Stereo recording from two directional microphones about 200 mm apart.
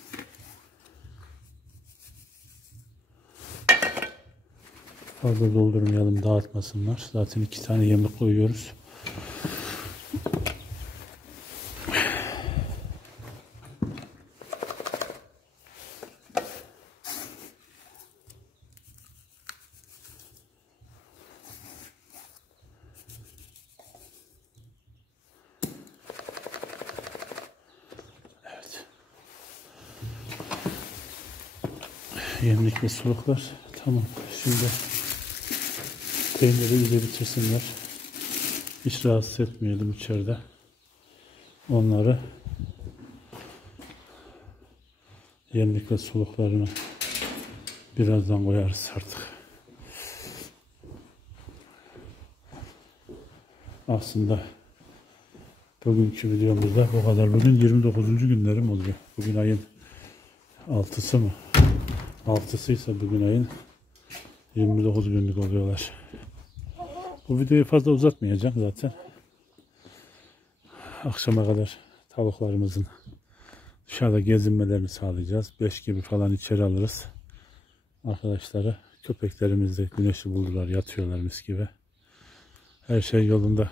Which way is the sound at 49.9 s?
15° left (ahead or behind).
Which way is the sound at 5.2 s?
10° left (ahead or behind).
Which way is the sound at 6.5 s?
5° right (ahead or behind).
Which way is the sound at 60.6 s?
15° left (ahead or behind).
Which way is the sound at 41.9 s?
20° left (ahead or behind).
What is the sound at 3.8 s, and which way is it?
Glass, 5° right (ahead or behind).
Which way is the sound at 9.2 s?
5° left (ahead or behind).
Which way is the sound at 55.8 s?
20° left (ahead or behind).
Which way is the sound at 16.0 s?
Centre (ahead or behind).